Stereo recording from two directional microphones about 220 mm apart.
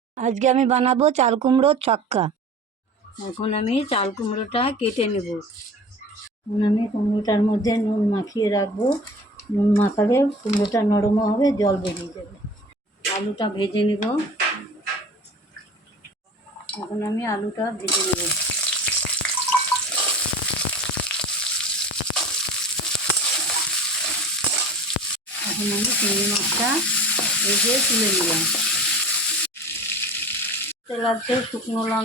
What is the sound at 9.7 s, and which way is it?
Speech, 10° left (ahead or behind).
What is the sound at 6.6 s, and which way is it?
Speech, 20° left (ahead or behind).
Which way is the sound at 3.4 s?
25° left (ahead or behind).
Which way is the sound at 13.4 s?
20° left (ahead or behind).